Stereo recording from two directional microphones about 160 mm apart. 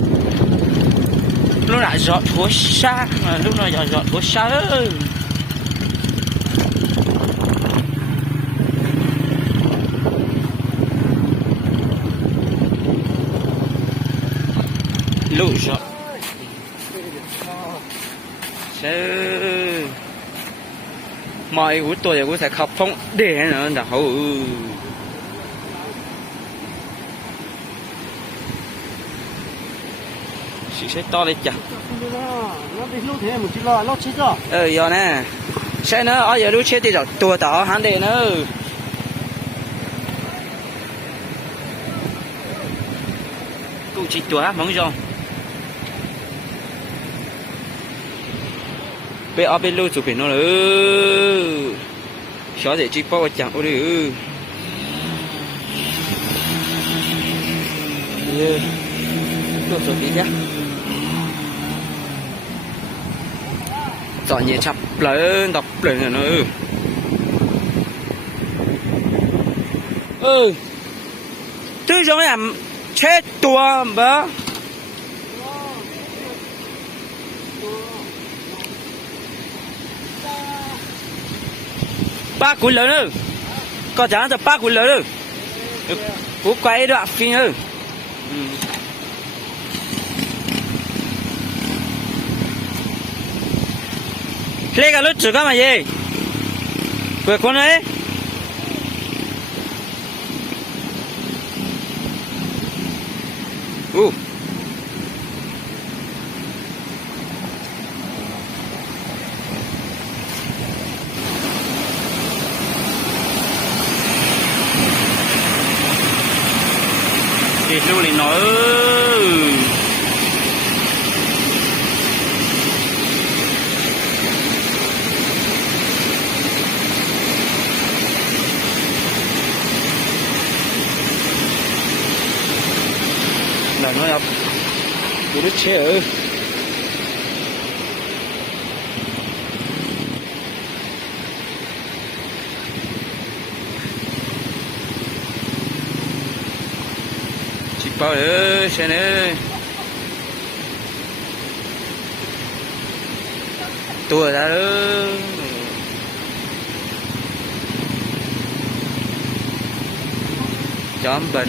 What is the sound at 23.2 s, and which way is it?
Speech, 10° right (ahead or behind).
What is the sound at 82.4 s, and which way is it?
Speech, 25° right (ahead or behind).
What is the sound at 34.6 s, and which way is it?
Speech, 20° right (ahead or behind).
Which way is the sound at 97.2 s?
Centre (ahead or behind).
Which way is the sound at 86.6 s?
15° right (ahead or behind).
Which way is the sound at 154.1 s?
20° right (ahead or behind).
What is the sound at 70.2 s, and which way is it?
Speech, 35° right (ahead or behind).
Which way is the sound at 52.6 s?
Centre (ahead or behind).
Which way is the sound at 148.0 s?
5° right (ahead or behind).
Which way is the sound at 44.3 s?
Centre (ahead or behind).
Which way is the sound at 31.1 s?
10° right (ahead or behind).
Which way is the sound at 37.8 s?
30° right (ahead or behind).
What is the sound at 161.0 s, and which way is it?
Speech, 5° right (ahead or behind).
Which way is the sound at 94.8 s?
Centre (ahead or behind).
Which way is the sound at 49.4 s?
Centre (ahead or behind).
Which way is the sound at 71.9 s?
20° right (ahead or behind).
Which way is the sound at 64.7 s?
5° right (ahead or behind).